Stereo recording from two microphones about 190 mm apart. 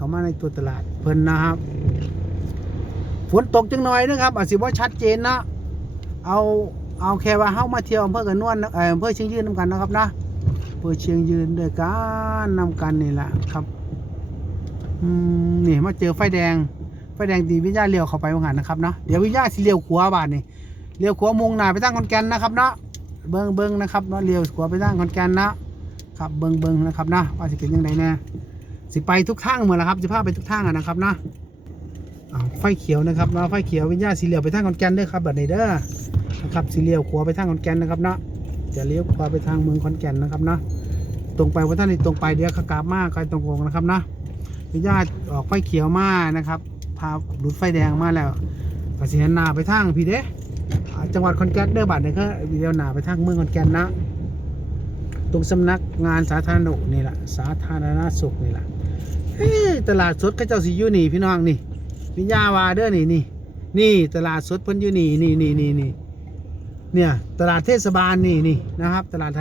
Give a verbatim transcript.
เข้ามาในตัวตลาดเพิ่นนะครับฝนตกจังหน่อยนะครับอาจสิบ่ชัดเจนนะเอาเอาแค่ว่าเฮามาเที่ยวอำเภอกระนวนเอ่ออำเภอเชียงยืนนำกันนะครับนะอำเภอเชียงยืนด้วยกันนำกันนี่แหละครับอืมนี่มาเจอไฟแดงไฟแดงดีวิญญาณเลี้ยวเข้าไปว่างั้นนะครับเนาะเดี๋ยววิญญาณสิเลี้ยวขวาบาดนี่เลี้ยวขวามุ่งหน้าไปทางขอนแก่นนะครับเนาะเบิ่งเบิ่งนะครับเนาะเลี้ยวขวาไปทางขอนแก่นนะครับเบิ่งเบิ่งนะครับนะว่าสิเป็นยังไงแน่สิไปทุกทางเหมือนละครับสิพาไปทุกทางอ่ะนะครับนะไฟเขียวนะครับเนาะไฟเขียววิญญาณสีเหลียวไปทางขอนแก่นด้วยครับแบบนี้เด้อนะครับสีเหลียวขวาไปทางขอนแก่นนะครับเนาะจะเลี้ยวขวาไปทางเมืองขอนแก่นนะครับเนาะตรงไปว่าท่านนี่ตรงไปเดี๋ยวขากาบมากใครตรงๆนะครับเนาะวิญญาณออกไฟเขียวมานะครับพาหลุดไฟแดงมาแล้วก็สิหันหน้าไปทางพี่เด้จังหวัดขอนแก่นเด้อบัดนี้ก็เลี้ยวหน้าไปทางเมืองขอนแก่นนะตรงสำนักงานสาธารณสุขนี่แหละสาธารณสุขนี่แหละตลาดสดข้าเจ้าสีอยู่นี่พี่น้องนี่วิญญาณวาเด้อนี่นี่นี่ตลาดสดเพิ่นอยู่นี่นี่นี่นี่นี่เนี่ยตลาดเทศบาลนี่นี่นะครับตลาด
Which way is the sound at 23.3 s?
10° right (ahead or behind).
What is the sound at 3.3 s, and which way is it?
Speech, 10° right (ahead or behind).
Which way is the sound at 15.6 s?
10° right (ahead or behind).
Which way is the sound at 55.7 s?
Centre (ahead or behind).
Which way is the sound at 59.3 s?
5° right (ahead or behind).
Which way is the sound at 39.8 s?
10° right (ahead or behind).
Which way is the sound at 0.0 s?
10° right (ahead or behind).